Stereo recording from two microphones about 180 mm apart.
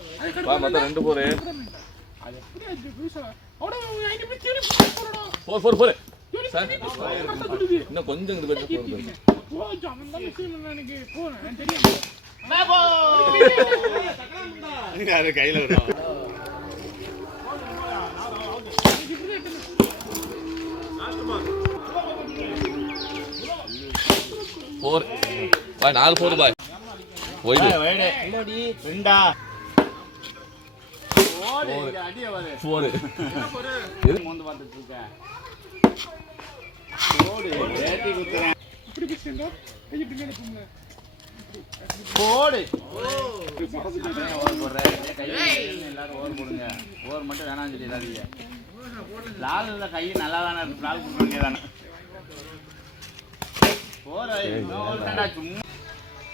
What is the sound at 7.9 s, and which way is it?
Speech, 30° right (ahead or behind).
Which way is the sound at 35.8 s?
25° right (ahead or behind).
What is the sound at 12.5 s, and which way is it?
Speech, 35° right (ahead or behind).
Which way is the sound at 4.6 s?
25° right (ahead or behind).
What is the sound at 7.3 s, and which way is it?
Speech, 15° left (ahead or behind).